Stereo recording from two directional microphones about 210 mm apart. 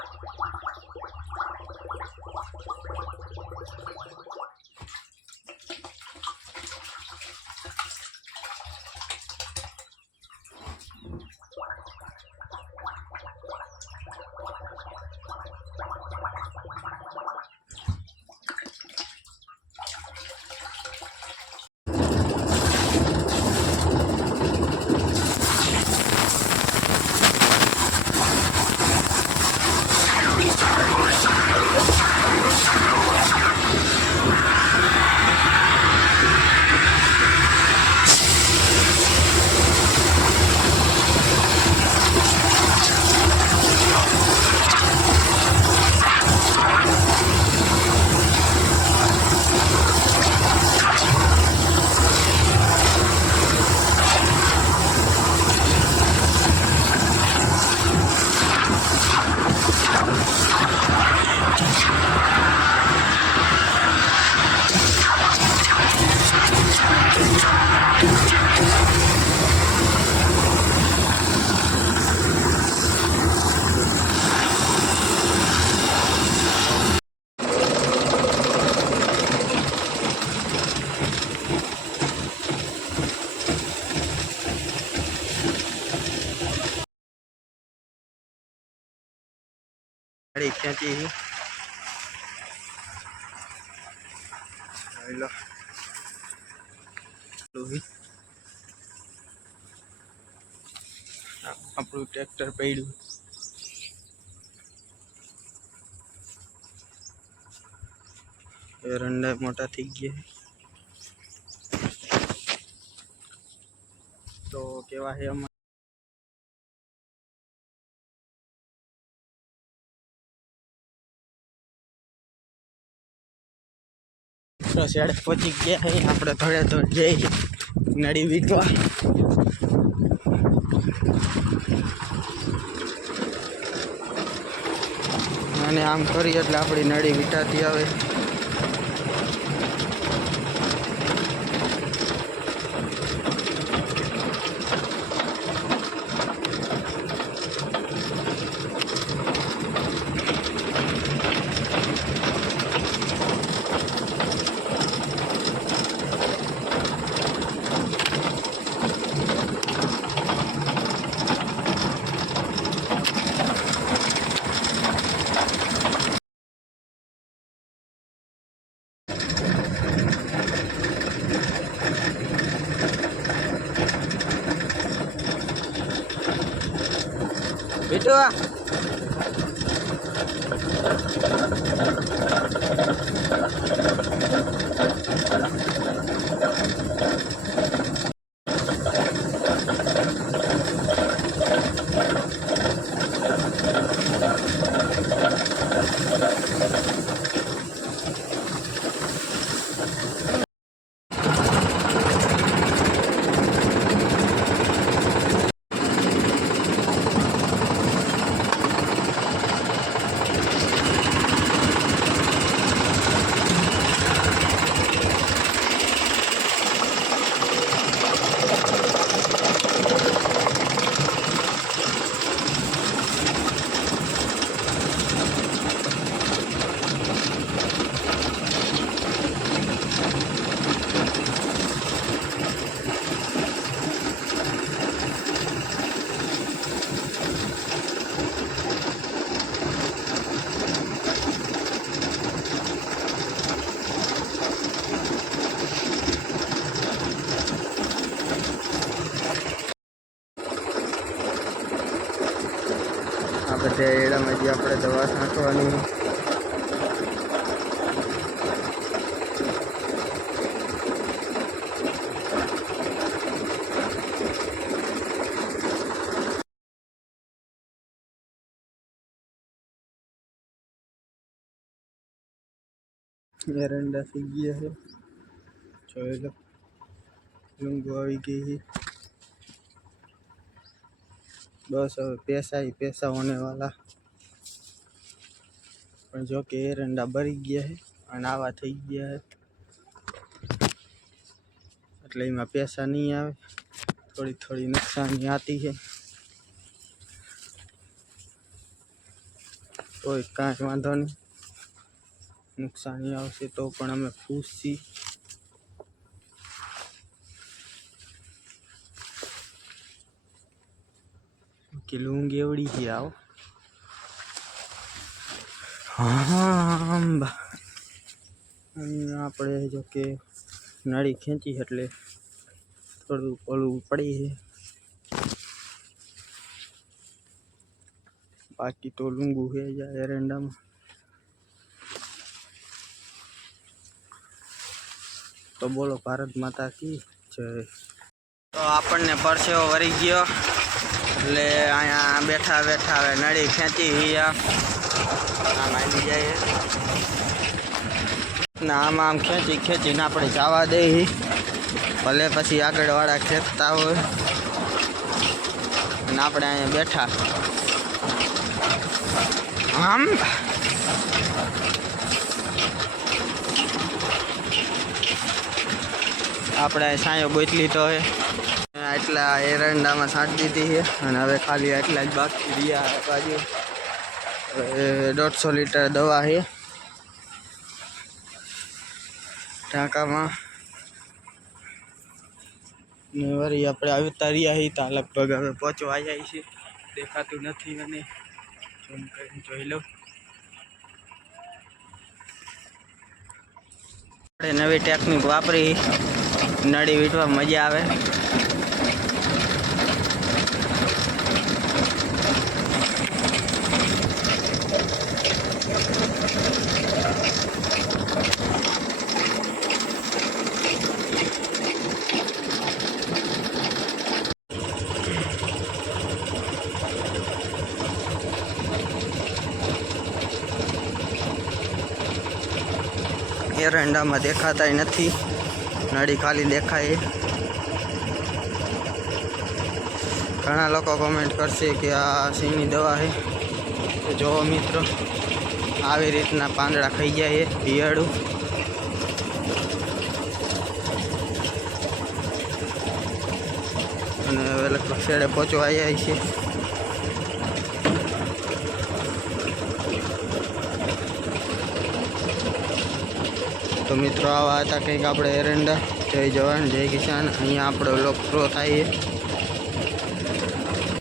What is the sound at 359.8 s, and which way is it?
Speech, 10° left (ahead or behind).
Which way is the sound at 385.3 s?
5° left (ahead or behind).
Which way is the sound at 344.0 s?
5° right (ahead or behind).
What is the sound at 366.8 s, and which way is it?
Speech, 5° right (ahead or behind).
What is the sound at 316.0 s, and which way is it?
Speech, centre (ahead or behind).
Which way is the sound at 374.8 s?
Centre (ahead or behind).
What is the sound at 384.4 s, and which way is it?
A man's voice, 30° left (ahead or behind).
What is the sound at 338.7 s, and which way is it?
Speech, 5° right (ahead or behind).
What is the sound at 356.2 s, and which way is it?
Speech, 10° right (ahead or behind).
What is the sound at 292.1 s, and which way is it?
Speech, centre (ahead or behind).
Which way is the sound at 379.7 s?
5° left (ahead or behind).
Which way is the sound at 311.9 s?
10° right (ahead or behind).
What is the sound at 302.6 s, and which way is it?
Speech, 5° right (ahead or behind).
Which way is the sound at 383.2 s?
20° left (ahead or behind).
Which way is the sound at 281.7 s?
5° right (ahead or behind).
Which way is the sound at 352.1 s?
5° right (ahead or behind).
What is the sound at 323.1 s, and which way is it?
Speech, 10° right (ahead or behind).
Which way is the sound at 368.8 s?
5° right (ahead or behind).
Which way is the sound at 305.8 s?
45° right (ahead or behind).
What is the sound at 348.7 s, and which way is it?
Speech, 10° right (ahead or behind).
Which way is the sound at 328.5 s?
10° right (ahead or behind).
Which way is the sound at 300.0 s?
Centre (ahead or behind).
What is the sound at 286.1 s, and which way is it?
Speech, 5° right (ahead or behind).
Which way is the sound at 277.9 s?
Centre (ahead or behind).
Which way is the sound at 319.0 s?
10° right (ahead or behind).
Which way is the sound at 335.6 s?
5° right (ahead or behind).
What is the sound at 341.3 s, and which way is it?
Speech, centre (ahead or behind).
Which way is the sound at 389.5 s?
Centre (ahead or behind).